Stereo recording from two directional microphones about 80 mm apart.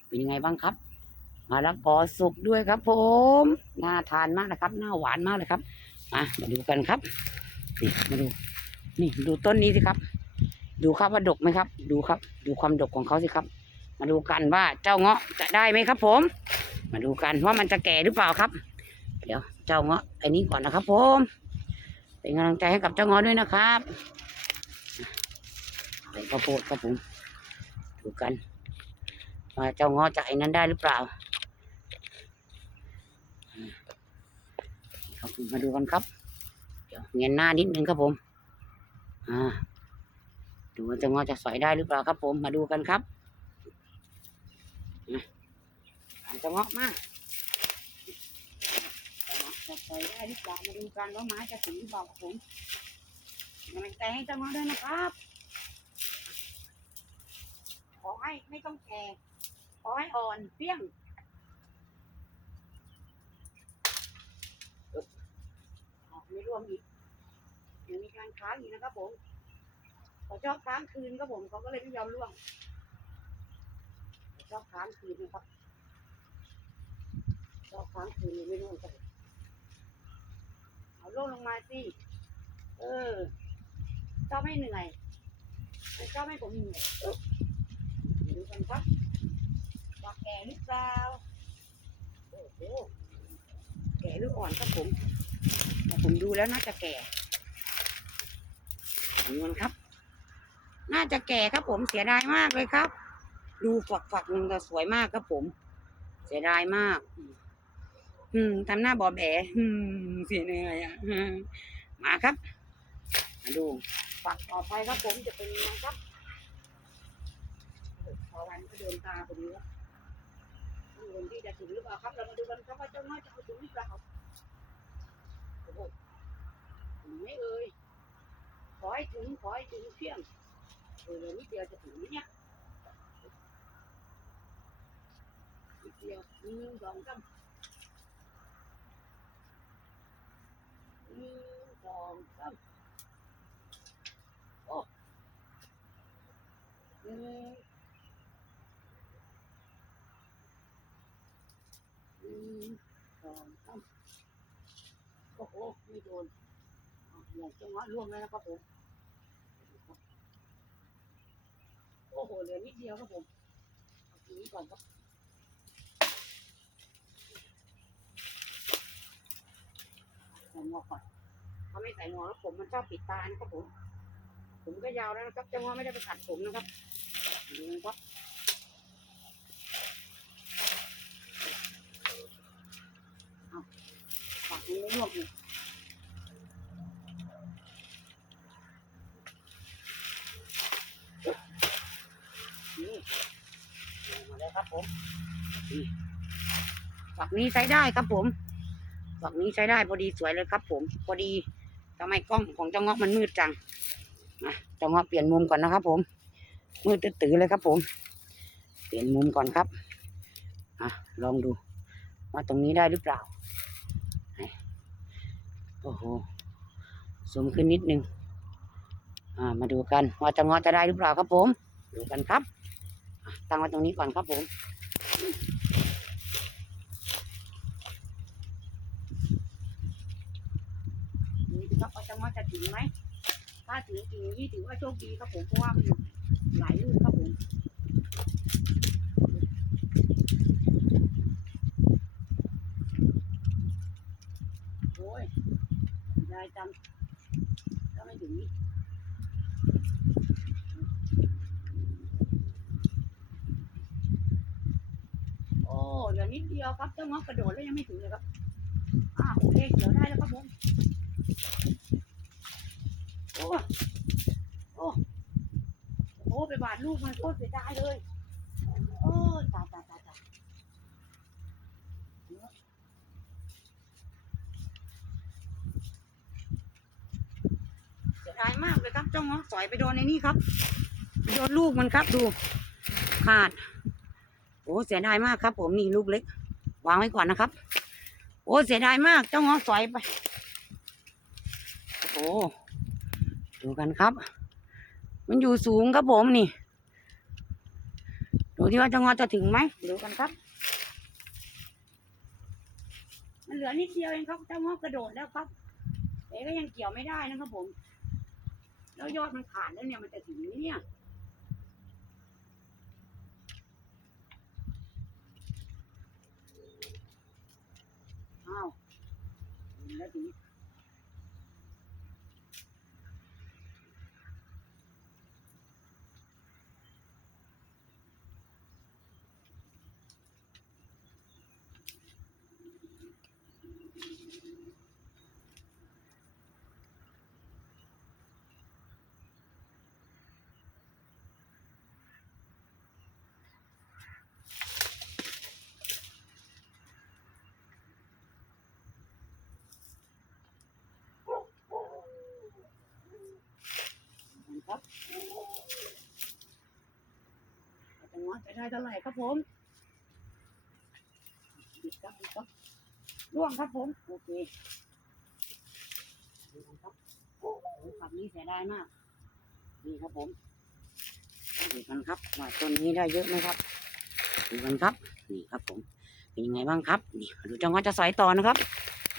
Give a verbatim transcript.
เป็นยังไงบ้างครับมะละกอสุกด้วยครับผมน่าทานมากนะครับน่าหวานมากเลยครับมามาดูกันครับนี่มาดูนี่ดูต้นนี้สิครับดูครับว่าดกไหมครับดูครับดูความดกของเขาสิครับมาดูกันว่าเจ้าเงาะจะได้ไหมครับผมมาดูกันว่ามันจะแก่หรือเปล่าครับเดี๋ยวเจ้าเงาะอันนี้ก่อนนะครับผมเป็นกำลังใจให้กับเจ้าเงาะด้วยนะครับใส่ข้าวโพดครับผมดูกันว่าเจ้าเงาะจะไอ้นั้นได้หรือเปล่าครับมาดูกันครับเดี๋ยวเงียนหน้านิดนึงครับผมอ่าดูว่าเจ้าเงาะจะสอยได้หรือเปล่าครับผมมาดูกันครับเจ้าเงาะมาจะสอยได้หรือเปล่ามาดูกันว่าไม้จะถึงหรือเปล่าครับผมกำลังใจให้เจ้าเงาะด้วยนะครับขอให้ไม่ต้องแก่ขอให้อ่อนเปี้ยงไม่รวมอีกยังมีการค้างอีกนะครับผมเขาชอบค้างคืนครับผมเขาก็เลยไม่ยอมร่วงชอบค้างคืนนะครับชอบค้างคืนไม่ร่วงกันเอาร่วงลงมาสิเออชอบไม่เหนื่อยชอบไม่ผมเหนื่อยดูกันครับว่าแก่หรือเปล่าโอ้โหแก่หรืออ่อนครับผมแต่ผมดูแล้วน่าจะแก่ดูมันครับน่าจะแก่ครับผมเสียดายมากเลยครับดูฝักฝักหนึ่งแต่สวยมากครับผมเสียดายมากอืมทำหน้าบอแบอืมเสียเหนื่อยอ่ะมาครับมาดูฝักต่อไปครับผมจะเป็นยังไงครับพอวันก็เดินตาไปดูว่าเงินที่จะถึงหรือเปล่าครับเรามาดูกันครับว่าเจ้าน้อยจะเอาถึงหรือเปล่าโอ้โหไม่เอ่ยขอให้ถึงขอให้ถึงเพียงเออนิดเดียวจะถึงเนี่ยนิดเดียวหนึ่งสองสามหนึ่งสองสามโอ้หนึ่งหนึ่งสองสามโอ้โหไม่โดนอยากจะงัดร่วงเลยนะครับผมโอ้โหเหลือนิดเดียวครับผมเอาทีนี้ก่อนครับใส่หมวกก่อนถ้าไม่ใส่หมวกแล้วผมมันชอบปิดตานะครับผมผมก็ยาวแล้วนะครับจังหวะไม่ได้ไปขัดผมนะครับดูนะครับเอาปักนี้ไม่ร่วงอีกนี่มาเลยครับผมนี่ฝักนี้ใช้ได้ครับผมฝักนี้ใช้ได้พอดีสวยเลยครับผมพอดีทำไมกล้องของเจ้าเงาะมันมืดจังนะเจ้าเงาะเปลี่ยนมุมก่อนนะครับผม มืดตื้อเลยครับผมเปลี่ยนมุมก่อนครับอ่ะลองดูว่าตรงนี้ได้หรือเปล่าโอ้โหซูมขึ้นนิดนึงอ่ามาดูกันว่าจะเงาะจะได้หรือเปล่าครับผมดูกันครับตั้งไว้ตรงนี้ก่อนครับผมนี่ครับว่าจะเงาะจะถึงไหมถ้าถึงจริงนี่ถือว่าโชคดีครับผมเพราะว่ามันหลายลูกครับผมโอ้ยได้จังถ้าไม่ถึงนี่โอ้เดี๋ยวนิดเดียวครับเจ้าเงาะกระโดดแล้วยังไม่ถึงเลยครับอ่าโอเคเดี๋ยวได้แล้วครับผมโอ้โอ้โอ้ไปบาดลูกมันโคตรเสียดายเลยโอ้ตายตายตายตายเสียดายมากเลยครับเจ้าเงาะสอยไปโดนในนี่ครับไปโดนลูกมันครับดูขาดโอ้เสียดายมากครับผมนี่ลูกเล็กวางไว้ก่อนนะครับโอ้เสียดายมากเจ้าเงาะสอยไปโอ้ดูกันครับมันอยู่สูงครับผมนี่ดูที่ว่าเจ้าเงาะจะถึงไหมดูกันครับมันเหลือนิดเดียวเองครับเจ้าเงาะกระโดดแล้วครับแต่ก็ยังเกี่ยวไม่ได้นะครับผมแล้วยอดมันขาดแล้วเนี่ยมันจะถึงไหมเนี่ยอ้าวแล้วทีนี้ครับจะงอจะได้เท่าไหร่ครับผมบิดครับบิดครับร่วงครับผมโอเคครับโอ้ฝักนี้เสียดายมากนี่ครับผมดูกันครับว่าต้นนี้ได้เยอะไหมครับดูกันครับนี่ครับผมเป็นยังไงบ้างครับนี่มาดูจังหวะจะสอยต่อนะครับ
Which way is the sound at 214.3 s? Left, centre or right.
Right.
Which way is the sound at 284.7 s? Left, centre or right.
Centre.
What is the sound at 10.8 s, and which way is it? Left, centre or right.
Speech, left.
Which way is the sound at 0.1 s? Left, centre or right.
Left.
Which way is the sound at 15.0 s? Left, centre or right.
Centre.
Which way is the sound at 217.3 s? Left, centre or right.
Centre.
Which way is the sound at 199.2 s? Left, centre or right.
Centre.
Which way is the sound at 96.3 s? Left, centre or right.
Centre.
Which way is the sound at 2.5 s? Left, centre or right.
Left.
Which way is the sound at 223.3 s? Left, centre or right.
Right.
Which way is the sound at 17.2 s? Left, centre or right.
Centre.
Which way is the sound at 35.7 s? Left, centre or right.
Centre.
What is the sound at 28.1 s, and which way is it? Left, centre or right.
Speech, right.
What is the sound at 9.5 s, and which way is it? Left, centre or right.
Speech, left.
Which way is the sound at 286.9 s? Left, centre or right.
Centre.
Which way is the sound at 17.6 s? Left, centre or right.
Centre.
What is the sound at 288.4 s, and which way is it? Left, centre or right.
Speech, centre.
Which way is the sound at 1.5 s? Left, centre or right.
Left.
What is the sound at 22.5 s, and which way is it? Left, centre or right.
Speech, centre.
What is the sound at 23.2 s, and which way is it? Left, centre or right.
Speech, right.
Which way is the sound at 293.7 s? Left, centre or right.
Centre.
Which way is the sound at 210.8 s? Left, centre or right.
Right.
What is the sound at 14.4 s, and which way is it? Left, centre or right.
Speech, centre.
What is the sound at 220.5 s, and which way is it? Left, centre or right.
Speech, right.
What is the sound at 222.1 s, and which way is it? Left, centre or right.
Speech, centre.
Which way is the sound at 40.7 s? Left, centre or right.
Centre.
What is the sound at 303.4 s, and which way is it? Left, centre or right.
A woman's voice, left.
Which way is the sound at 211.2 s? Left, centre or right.
Right.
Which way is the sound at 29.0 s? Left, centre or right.
Right.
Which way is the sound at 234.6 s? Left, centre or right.
Centre.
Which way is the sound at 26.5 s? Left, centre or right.
Right.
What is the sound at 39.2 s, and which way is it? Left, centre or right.
Speech, centre.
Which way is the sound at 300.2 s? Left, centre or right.
Left.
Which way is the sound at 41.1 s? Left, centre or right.
Centre.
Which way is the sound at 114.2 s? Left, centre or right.
Centre.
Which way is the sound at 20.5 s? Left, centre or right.
Right.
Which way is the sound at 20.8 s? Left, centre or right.
Right.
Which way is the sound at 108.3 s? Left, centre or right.
Centre.